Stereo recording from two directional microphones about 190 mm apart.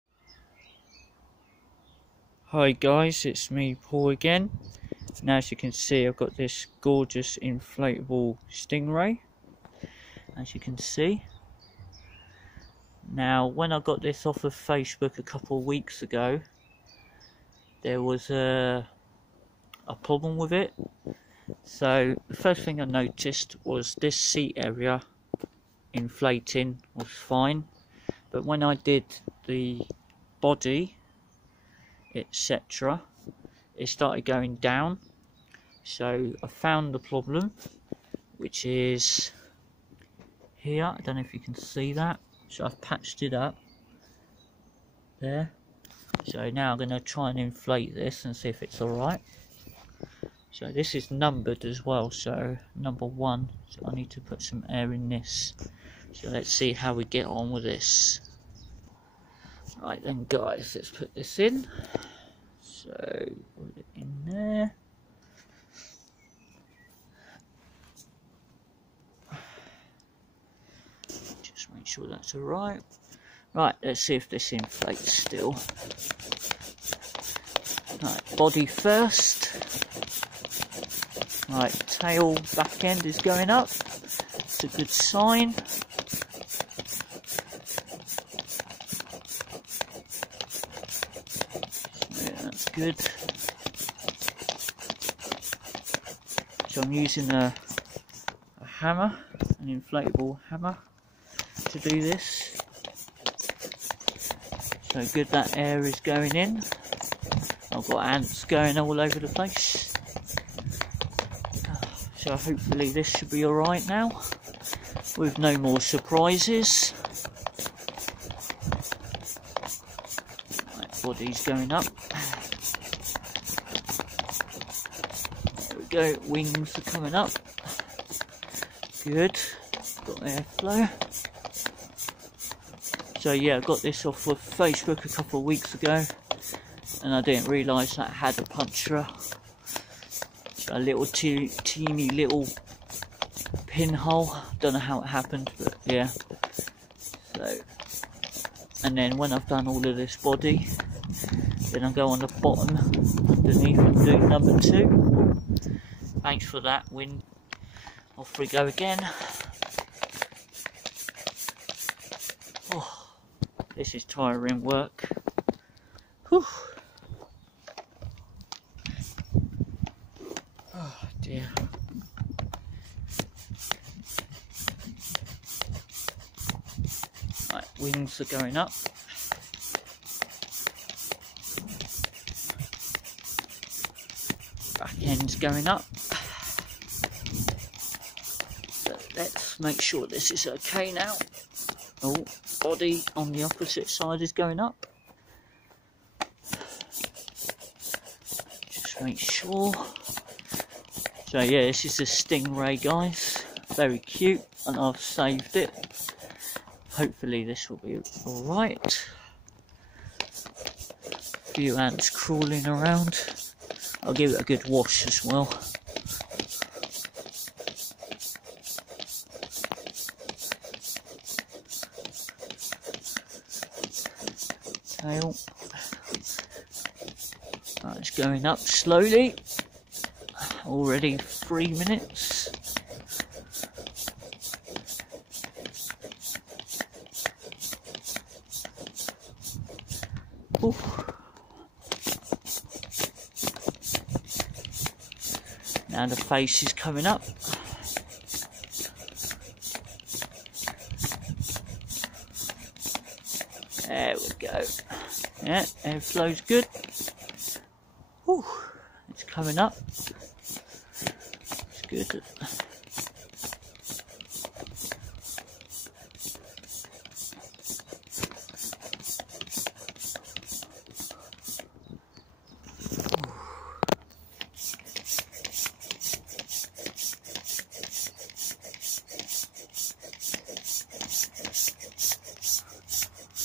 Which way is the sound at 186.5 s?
30° right (ahead or behind).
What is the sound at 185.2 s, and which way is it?
Speech, centre (ahead or behind).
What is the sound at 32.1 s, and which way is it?
Speech, 5° right (ahead or behind).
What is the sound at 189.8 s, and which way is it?
Speech, centre (ahead or behind).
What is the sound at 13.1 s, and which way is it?
Speech, centre (ahead or behind).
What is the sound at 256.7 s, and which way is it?
Chopping, 5° left (ahead or behind).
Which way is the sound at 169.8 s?
30° right (ahead or behind).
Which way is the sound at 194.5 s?
20° right (ahead or behind).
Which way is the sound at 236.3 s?
5° left (ahead or behind).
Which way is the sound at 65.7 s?
Centre (ahead or behind).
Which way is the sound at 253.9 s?
5° right (ahead or behind).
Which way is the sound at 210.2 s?
5° left (ahead or behind).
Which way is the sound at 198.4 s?
Centre (ahead or behind).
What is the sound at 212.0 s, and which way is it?
Speech, 10° right (ahead or behind).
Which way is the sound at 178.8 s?
25° right (ahead or behind).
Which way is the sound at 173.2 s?
30° right (ahead or behind).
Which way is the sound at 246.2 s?
5° right (ahead or behind).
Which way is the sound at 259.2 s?
5° right (ahead or behind).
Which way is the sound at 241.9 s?
5° left (ahead or behind).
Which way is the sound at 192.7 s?
Centre (ahead or behind).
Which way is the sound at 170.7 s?
Centre (ahead or behind).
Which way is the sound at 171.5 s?
25° right (ahead or behind).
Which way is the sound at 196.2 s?
5° right (ahead or behind).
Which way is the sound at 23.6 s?
5° right (ahead or behind).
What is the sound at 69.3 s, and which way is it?
Sniff, 5° right (ahead or behind).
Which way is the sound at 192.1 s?
30° right (ahead or behind).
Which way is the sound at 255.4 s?
5° right (ahead or behind).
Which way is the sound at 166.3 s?
20° right (ahead or behind).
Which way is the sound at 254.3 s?
5° right (ahead or behind).